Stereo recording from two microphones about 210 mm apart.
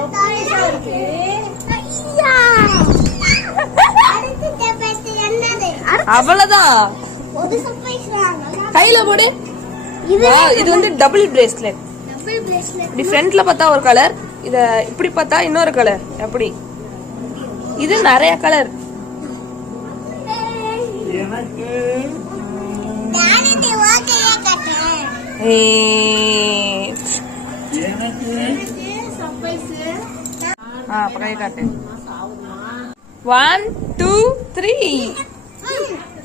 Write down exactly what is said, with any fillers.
அவ்வளவுதான். கையில போடு. இது வந்து டபுள் பிரேஸ்லெட். இப்படி ஃப்ரண்ட்ல பார்த்தா ஒரு கலர், இத இப்படி பார்த்தா இன்னொரு கலர். அப்படி இது நிறைய கலர். One two three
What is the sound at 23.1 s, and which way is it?
A child's voice, 25° right (ahead or behind).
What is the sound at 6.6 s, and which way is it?
Speech, 20° right (ahead or behind).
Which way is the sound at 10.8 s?
10° right (ahead or behind).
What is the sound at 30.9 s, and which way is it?
Music, 10° left (ahead or behind).